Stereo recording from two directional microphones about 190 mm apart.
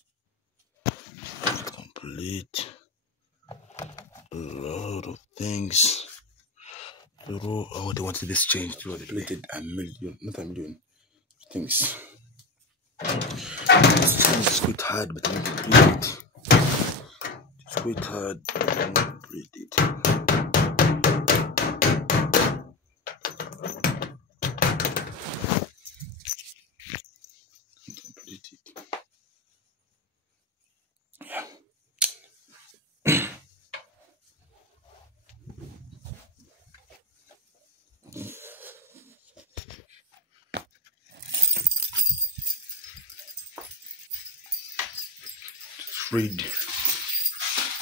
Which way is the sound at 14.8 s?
15° left (ahead or behind).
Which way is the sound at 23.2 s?
50° left (ahead or behind).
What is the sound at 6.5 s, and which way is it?
Gasp, 35° left (ahead or behind).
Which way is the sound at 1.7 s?
25° left (ahead or behind).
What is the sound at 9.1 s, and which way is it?
Speech, 10° right (ahead or behind).